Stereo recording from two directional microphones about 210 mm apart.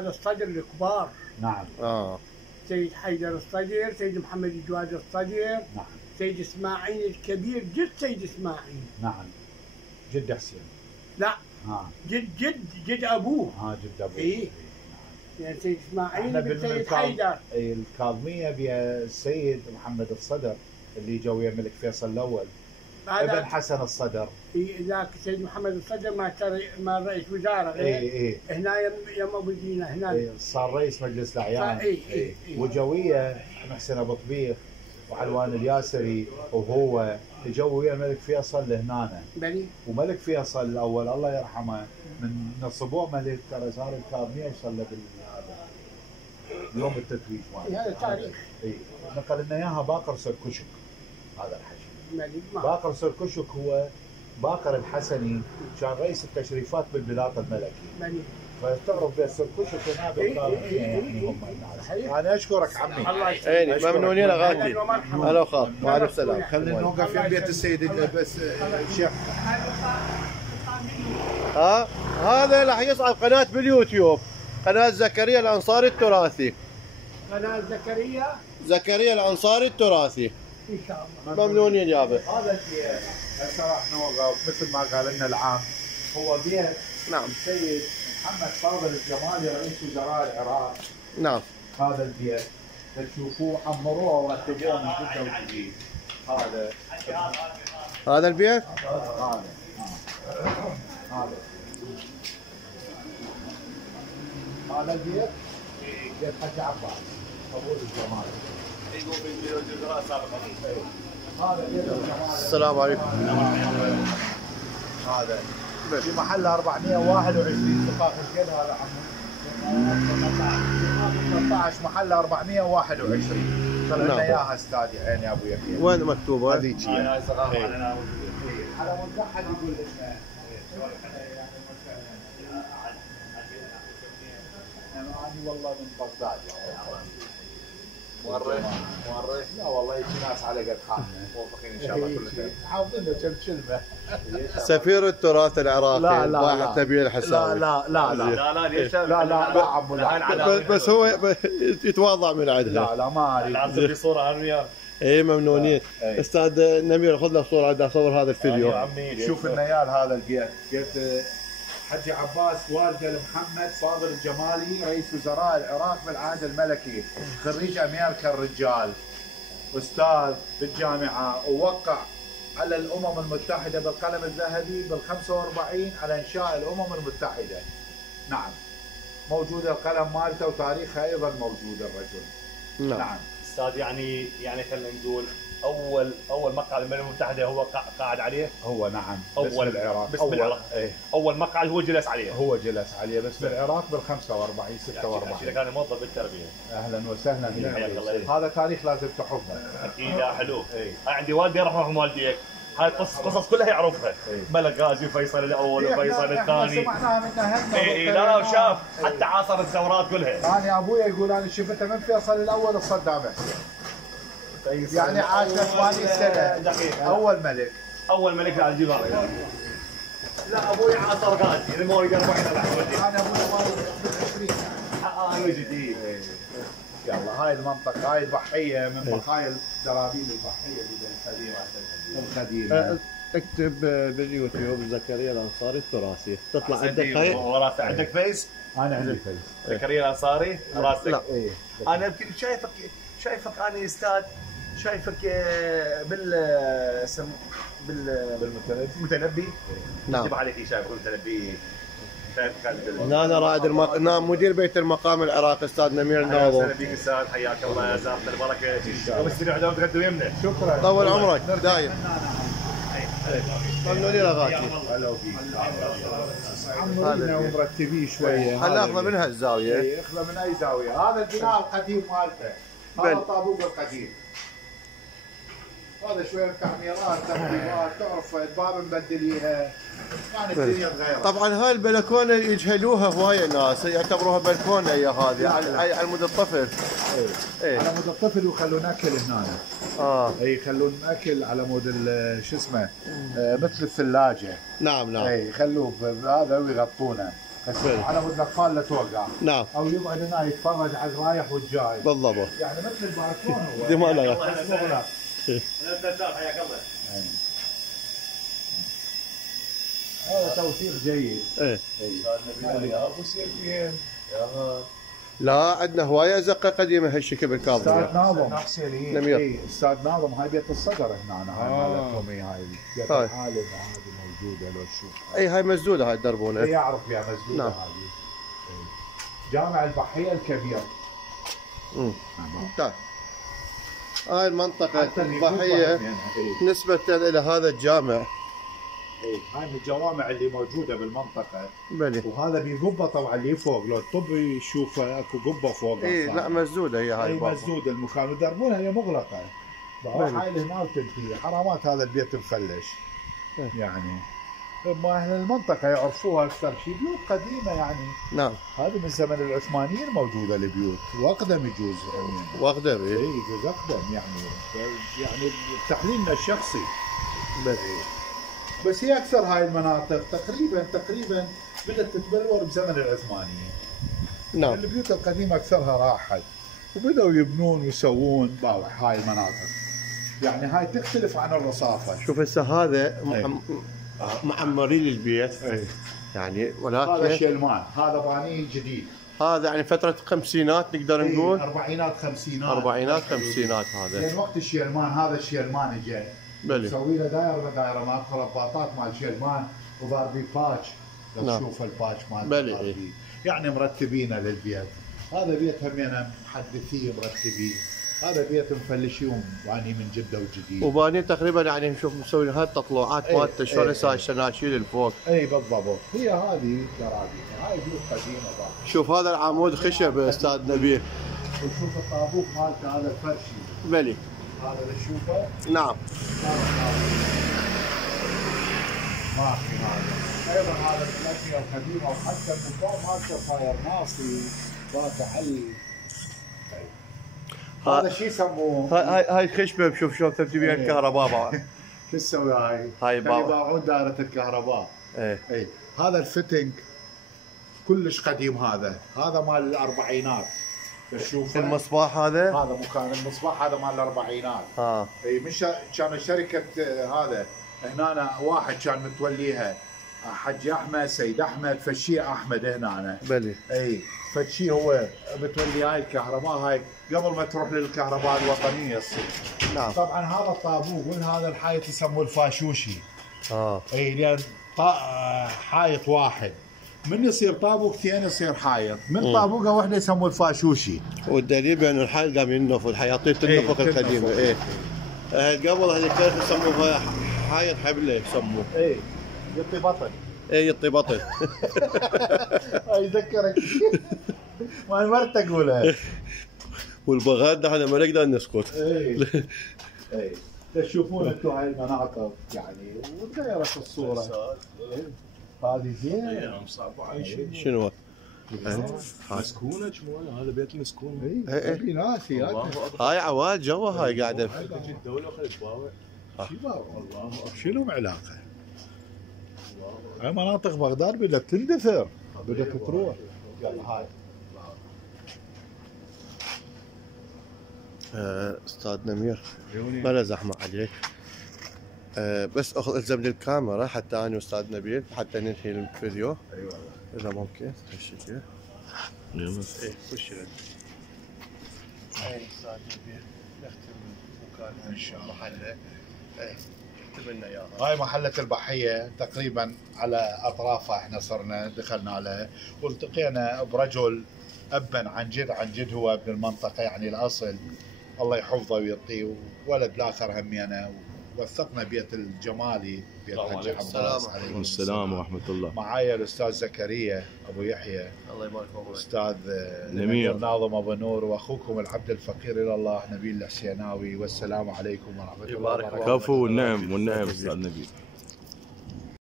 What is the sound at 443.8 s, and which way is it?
A man's voice, 50° right (ahead or behind).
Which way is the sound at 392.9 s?
10° right (ahead or behind).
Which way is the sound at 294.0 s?
Centre (ahead or behind).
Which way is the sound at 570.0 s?
Centre (ahead or behind).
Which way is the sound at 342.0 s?
15° right (ahead or behind).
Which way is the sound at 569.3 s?
15° right (ahead or behind).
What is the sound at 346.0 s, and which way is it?
Speech, 20° left (ahead or behind).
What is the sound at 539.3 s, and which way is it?
Speech, 35° left (ahead or behind).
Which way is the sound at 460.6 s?
5° left (ahead or behind).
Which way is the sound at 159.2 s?
15° left (ahead or behind).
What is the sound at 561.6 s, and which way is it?
A man's voice, 50° right (ahead or behind).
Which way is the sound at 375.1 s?
50° right (ahead or behind).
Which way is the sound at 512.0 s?
55° left (ahead or behind).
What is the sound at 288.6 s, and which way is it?
Speech, 40° right (ahead or behind).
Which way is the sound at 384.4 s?
30° left (ahead or behind).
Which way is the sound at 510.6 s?
45° right (ahead or behind).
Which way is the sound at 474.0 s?
30° left (ahead or behind).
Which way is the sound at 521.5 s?
5° left (ahead or behind).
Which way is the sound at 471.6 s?
45° left (ahead or behind).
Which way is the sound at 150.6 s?
25° left (ahead or behind).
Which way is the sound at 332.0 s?
15° right (ahead or behind).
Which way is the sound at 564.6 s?
Centre (ahead or behind).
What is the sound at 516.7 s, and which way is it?
Speech, 55° left (ahead or behind).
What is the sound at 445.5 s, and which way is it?
Speech, 55° right (ahead or behind).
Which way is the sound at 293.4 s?
15° right (ahead or behind).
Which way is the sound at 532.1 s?
Centre (ahead or behind).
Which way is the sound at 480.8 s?
35° left (ahead or behind).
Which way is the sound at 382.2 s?
10° left (ahead or behind).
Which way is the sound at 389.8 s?
15° right (ahead or behind).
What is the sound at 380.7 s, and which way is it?
Speech, 50° right (ahead or behind).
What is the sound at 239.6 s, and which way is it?
Speech, centre (ahead or behind).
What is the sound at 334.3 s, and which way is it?
Speech, 20° right (ahead or behind).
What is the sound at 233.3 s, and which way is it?
Speech, 50° left (ahead or behind).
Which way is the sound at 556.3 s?
5° right (ahead or behind).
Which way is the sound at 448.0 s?
50° right (ahead or behind).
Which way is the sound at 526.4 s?
15° right (ahead or behind).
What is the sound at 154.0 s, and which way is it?
Speech, 20° right (ahead or behind).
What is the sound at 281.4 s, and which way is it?
A man's voice, 20° left (ahead or behind).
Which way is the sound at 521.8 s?
10° right (ahead or behind).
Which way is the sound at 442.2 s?
50° right (ahead or behind).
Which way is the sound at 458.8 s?
Centre (ahead or behind).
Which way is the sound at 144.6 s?
20° left (ahead or behind).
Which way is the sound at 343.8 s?
30° left (ahead or behind).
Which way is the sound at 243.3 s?
10° left (ahead or behind).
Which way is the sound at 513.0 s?
Centre (ahead or behind).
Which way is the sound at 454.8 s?
10° left (ahead or behind).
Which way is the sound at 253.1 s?
30° left (ahead or behind).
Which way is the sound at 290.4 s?
45° right (ahead or behind).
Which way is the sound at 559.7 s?
25° right (ahead or behind).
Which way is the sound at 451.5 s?
5° left (ahead or behind).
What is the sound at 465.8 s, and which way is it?
A man's voice, 25° left (ahead or behind).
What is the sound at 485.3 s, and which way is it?
Speech, 35° left (ahead or behind).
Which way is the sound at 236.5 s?
40° left (ahead or behind).